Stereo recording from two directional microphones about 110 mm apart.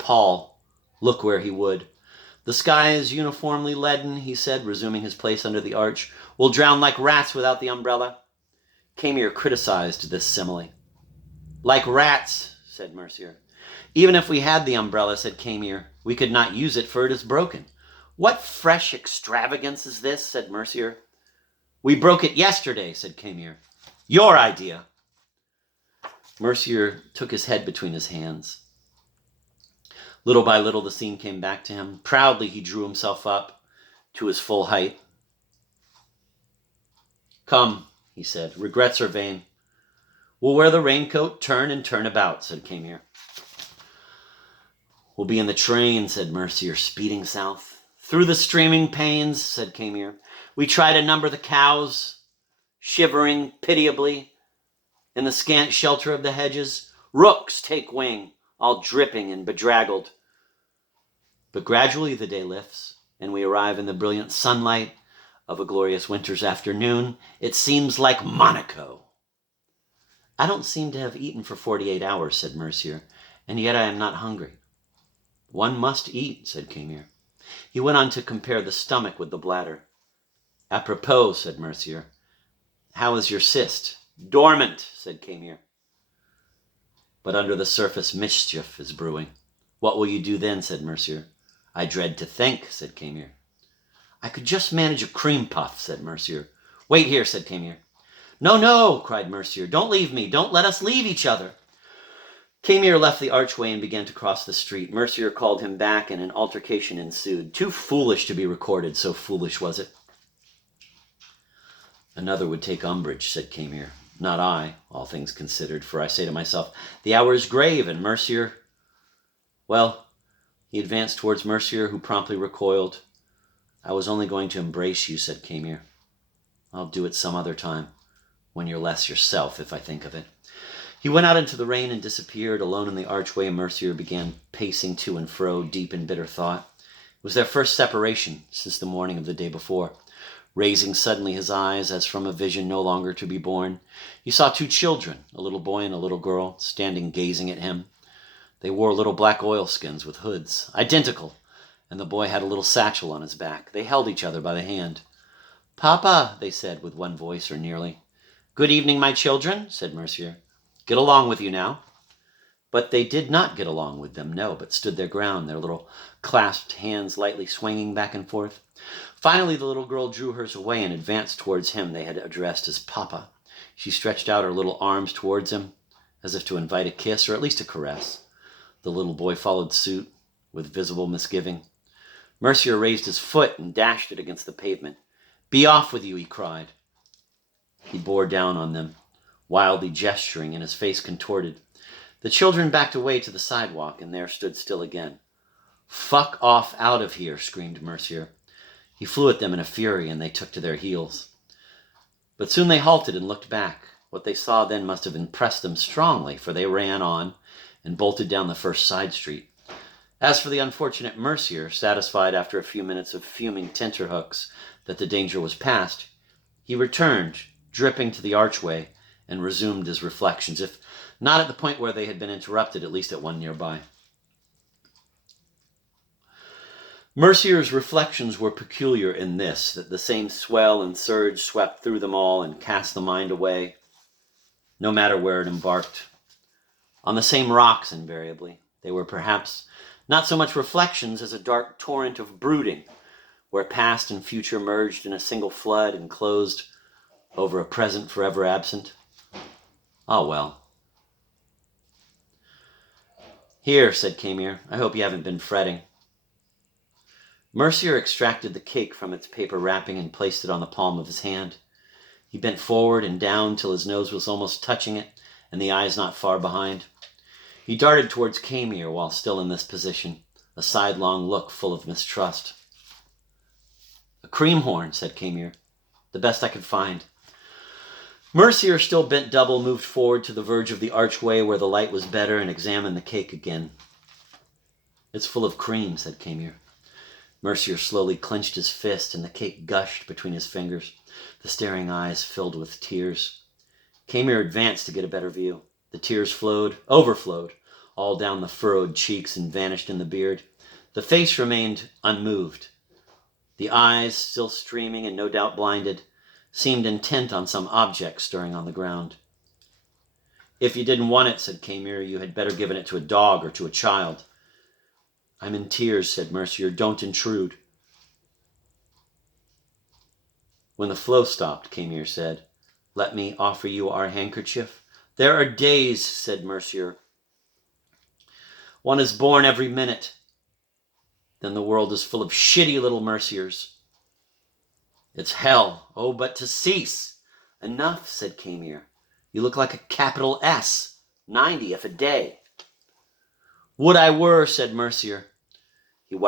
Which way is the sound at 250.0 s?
20° right (ahead or behind).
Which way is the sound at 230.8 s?
25° right (ahead or behind).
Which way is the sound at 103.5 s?
20° right (ahead or behind).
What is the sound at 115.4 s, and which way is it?
Speech, 25° right (ahead or behind).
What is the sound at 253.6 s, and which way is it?
Speech, 20° right (ahead or behind).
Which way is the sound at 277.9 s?
15° right (ahead or behind).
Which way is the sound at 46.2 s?
25° right (ahead or behind).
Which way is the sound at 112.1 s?
25° right (ahead or behind).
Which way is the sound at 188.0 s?
25° right (ahead or behind).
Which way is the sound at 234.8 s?
20° right (ahead or behind).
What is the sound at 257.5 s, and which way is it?
Speech, 20° right (ahead or behind).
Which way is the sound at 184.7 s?
20° right (ahead or behind).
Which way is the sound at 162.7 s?
20° right (ahead or behind).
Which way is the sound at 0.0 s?
20° right (ahead or behind).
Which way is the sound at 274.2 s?
20° right (ahead or behind).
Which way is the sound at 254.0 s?
20° right (ahead or behind).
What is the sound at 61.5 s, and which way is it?
Speech, 20° right (ahead or behind).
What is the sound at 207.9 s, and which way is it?
Speech, 20° right (ahead or behind).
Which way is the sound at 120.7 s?
20° right (ahead or behind).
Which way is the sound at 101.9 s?
20° right (ahead or behind).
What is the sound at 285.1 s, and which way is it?
Speech, 25° right (ahead or behind).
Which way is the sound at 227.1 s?
20° right (ahead or behind).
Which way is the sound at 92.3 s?
20° right (ahead or behind).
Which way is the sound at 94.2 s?
20° right (ahead or behind).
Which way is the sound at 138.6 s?
20° right (ahead or behind).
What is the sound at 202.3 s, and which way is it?
Speech, 20° right (ahead or behind).